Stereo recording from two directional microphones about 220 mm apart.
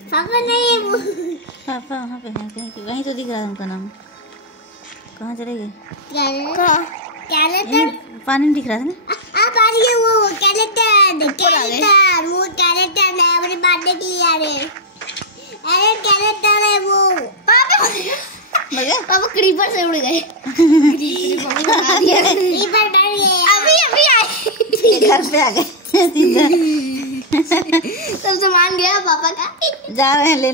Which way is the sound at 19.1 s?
40° left (ahead or behind).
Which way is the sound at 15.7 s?
50° left (ahead or behind).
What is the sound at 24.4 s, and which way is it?
Baby laughter, 40° left (ahead or behind).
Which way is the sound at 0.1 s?
50° left (ahead or behind).